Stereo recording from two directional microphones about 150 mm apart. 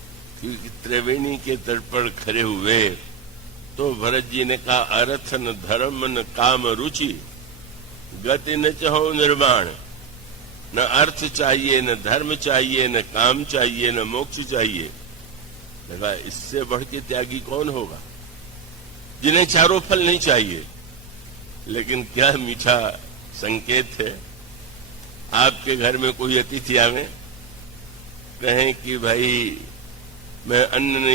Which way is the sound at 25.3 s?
45° left (ahead or behind).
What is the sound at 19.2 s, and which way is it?
Speech, 50° left (ahead or behind).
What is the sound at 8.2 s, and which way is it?
A man's voice, 45° left (ahead or behind).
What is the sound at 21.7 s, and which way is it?
Speech, 50° left (ahead or behind).